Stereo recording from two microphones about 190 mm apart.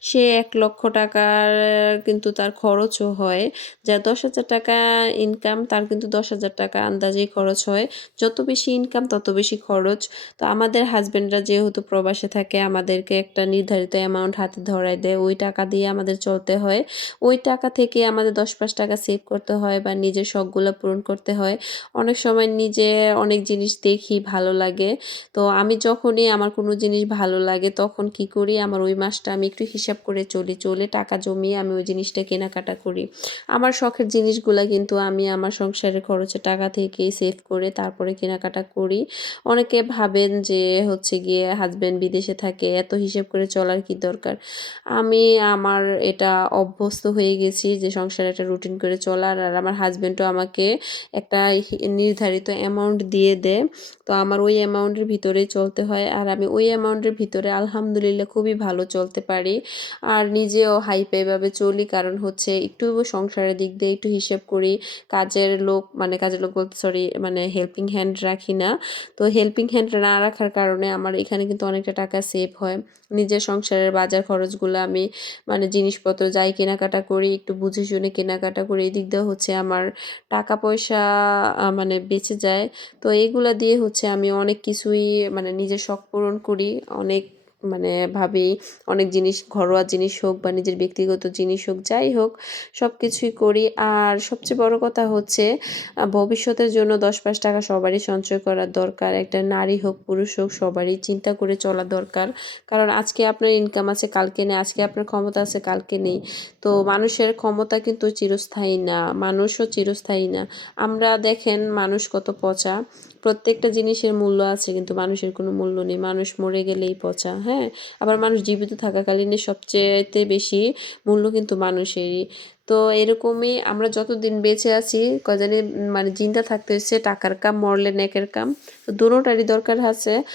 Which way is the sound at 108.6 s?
25° left (ahead or behind).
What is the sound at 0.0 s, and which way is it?
Speech, 35° left (ahead or behind).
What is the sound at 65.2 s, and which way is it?
Speech, 25° left (ahead or behind).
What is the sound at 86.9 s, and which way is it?
Speech, 30° left (ahead or behind).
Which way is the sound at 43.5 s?
25° left (ahead or behind).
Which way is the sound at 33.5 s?
20° left (ahead or behind).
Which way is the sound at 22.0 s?
25° left (ahead or behind).